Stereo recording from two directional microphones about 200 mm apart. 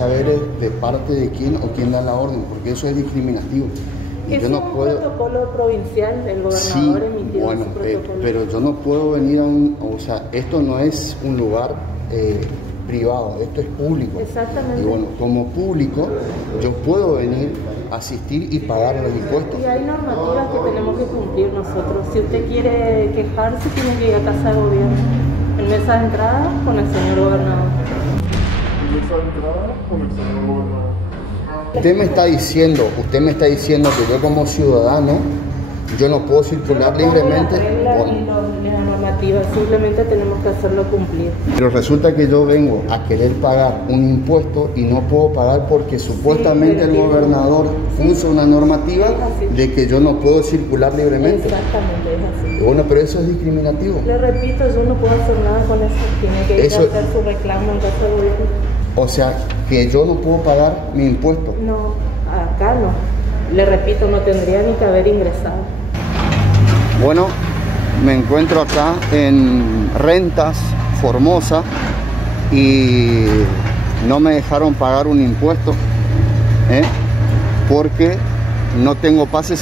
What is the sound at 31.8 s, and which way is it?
A man's voice, 45° left (ahead or behind).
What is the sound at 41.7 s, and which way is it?
A man's voice, 35° left (ahead or behind).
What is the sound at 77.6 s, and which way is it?
Speech, 5° left (ahead or behind).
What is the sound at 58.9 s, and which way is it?
A man's voice, 45° left (ahead or behind).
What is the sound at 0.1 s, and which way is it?
A man's voice, 40° left (ahead or behind).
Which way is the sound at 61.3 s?
50° left (ahead or behind).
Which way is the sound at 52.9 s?
50° left (ahead or behind).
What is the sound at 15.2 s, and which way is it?
A man's voice, 45° left (ahead or behind).